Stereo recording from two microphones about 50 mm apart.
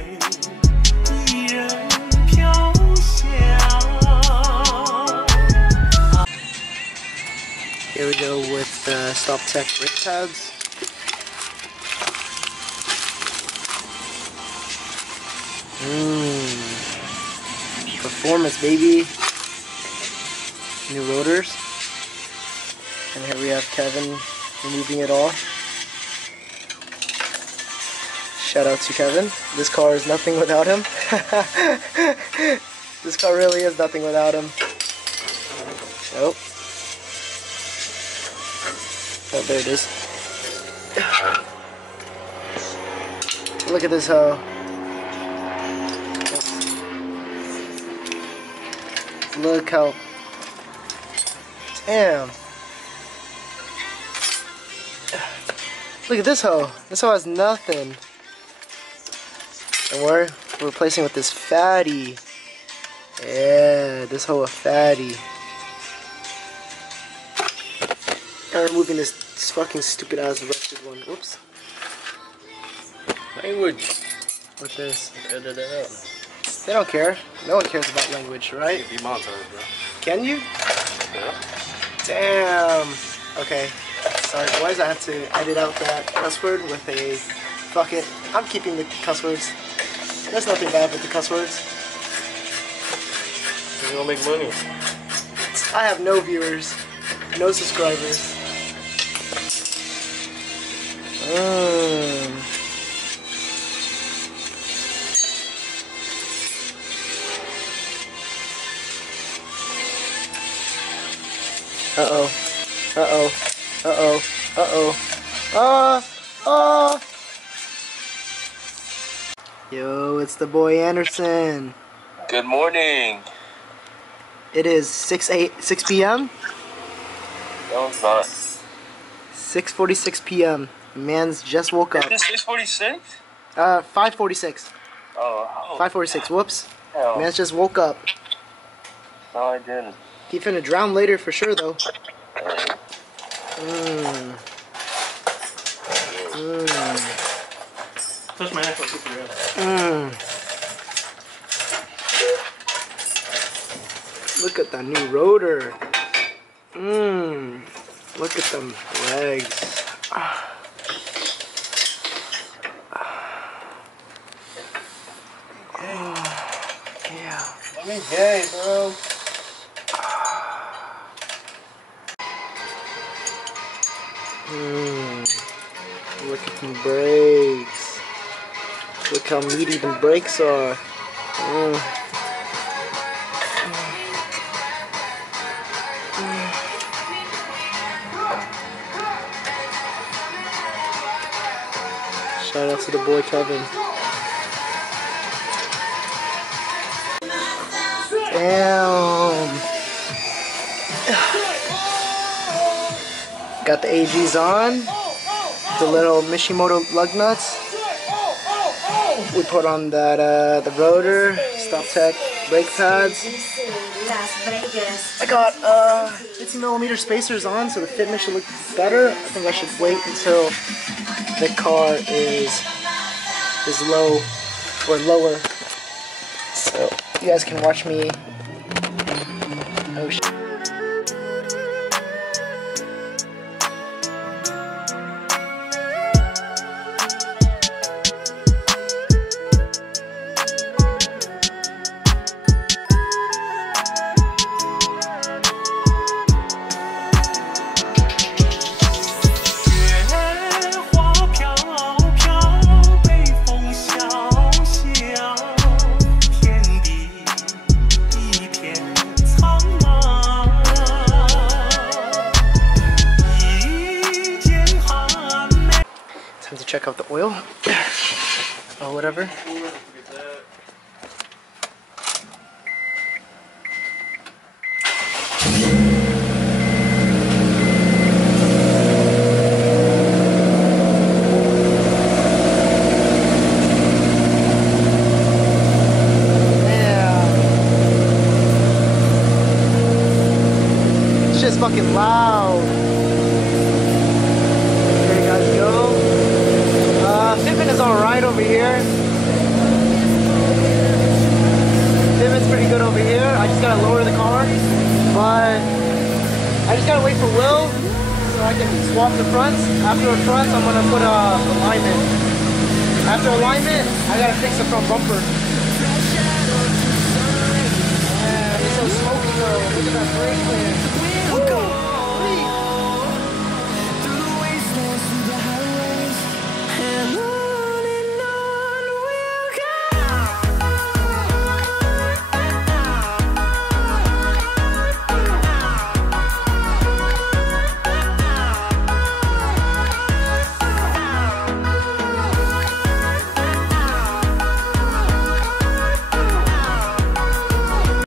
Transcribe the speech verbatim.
Here we go with the StopTech brake pads. Mmm. Performance, baby. New rotors. And here we have Kevin removing it all. Shout out to Kevin. This car is nothing without him. This car really is nothing without him. Nope. Oh, there it is. Look at this hoe. Look how... Damn. Look at this hoe. This hoe has nothing. And we're replacing with this fatty. Yeah, this hoe a fatty. I'm removing this, this fucking stupid ass rusted one. Whoops. Language. What's this? Edit it out. They don't care. No one cares about language, right? You can demonetize, bro. Can you? Yeah. Damn. Okay. Sorry, boys. I have to edit out that cuss word with a... Fuck it. I'm keeping the cuss words. There's nothing bad with the cuss words. You're gonna make money. I have no viewers. No subscribers. Mm. Uh-oh. Uh-oh. Uh-oh. Uh-oh. Ah! Ah! Yo, it's the boy Anderson. Good morning. It is six p m No, it's not. six forty-six p m Man's just woke up. Is it six forty-six? Uh, five forty-six. Oh. oh. five forty-six. Whoops. Hell. Man's just woke up. No, I didn't. He finna drown later for sure, though. Mmm. Mmm. Touch my neck, I'll keep your ass. Mmm. Look at that new rotor. Mmm. Look at them legs. Oh, yeah. Let me gay, bro. Mmm. Look at them brakes. Look how meaty the brakes are. Mm. Shout out to the boy Kevin. Damn. Got the A Gs on. The little Mishimoto lug nuts. We put on that uh, the rotor, StopTech brake pads. I got uh, fifty millimeter spacers on, so the fitment should look better. I think I should wait until the car is is low or lower, so you guys can watch me. Oh shit. Time to check out the oil or whatever. Yeah. It's just fucking loud. There you guys go. Fitment is alright over here. Fitment's pretty good over here. I just gotta lower the car. But I just gotta wait for Will so I can swap the fronts. After the fronts, I'm gonna put a alignment. After alignment, I gotta fix the front bumper. Man, it's so smoky though. Look at that brake clean.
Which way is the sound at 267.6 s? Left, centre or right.
Centre.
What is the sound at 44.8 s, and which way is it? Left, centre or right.
Vehicle, centre.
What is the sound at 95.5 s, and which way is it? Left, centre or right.
Speech, centre.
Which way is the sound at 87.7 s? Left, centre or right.
Centre.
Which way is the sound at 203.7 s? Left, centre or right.
Centre.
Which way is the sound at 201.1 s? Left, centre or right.
Centre.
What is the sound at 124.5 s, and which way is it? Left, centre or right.
Speech, centre.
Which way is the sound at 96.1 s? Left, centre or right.
Left.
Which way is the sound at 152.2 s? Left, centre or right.
Centre.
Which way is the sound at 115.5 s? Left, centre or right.
Centre.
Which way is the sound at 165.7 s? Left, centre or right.
Centre.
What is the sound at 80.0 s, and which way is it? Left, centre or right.
Music, centre.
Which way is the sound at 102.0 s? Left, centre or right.
Left.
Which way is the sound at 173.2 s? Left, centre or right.
Centre.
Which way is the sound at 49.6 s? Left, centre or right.
Centre.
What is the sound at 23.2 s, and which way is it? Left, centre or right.
Filing, centre.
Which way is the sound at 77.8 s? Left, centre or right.
Centre.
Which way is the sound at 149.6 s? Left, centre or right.
Centre.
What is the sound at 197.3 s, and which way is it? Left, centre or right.
Music, centre.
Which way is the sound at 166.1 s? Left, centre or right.
Centre.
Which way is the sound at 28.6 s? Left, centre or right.
Centre.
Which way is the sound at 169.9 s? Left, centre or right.
Centre.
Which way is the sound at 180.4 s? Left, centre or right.
Centre.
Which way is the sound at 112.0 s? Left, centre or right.
Left.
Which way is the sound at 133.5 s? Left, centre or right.
Centre.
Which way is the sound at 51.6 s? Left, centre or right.
Centre.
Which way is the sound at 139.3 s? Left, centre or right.
Centre.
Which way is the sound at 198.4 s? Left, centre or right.
Centre.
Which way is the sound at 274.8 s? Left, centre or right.
Centre.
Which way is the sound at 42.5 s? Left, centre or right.
Centre.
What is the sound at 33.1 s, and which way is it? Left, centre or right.
Cutlery, centre.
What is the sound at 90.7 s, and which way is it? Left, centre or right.
Speech, centre.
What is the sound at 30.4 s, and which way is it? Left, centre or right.
Speech, centre.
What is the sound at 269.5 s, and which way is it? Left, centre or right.
Pigeon, centre.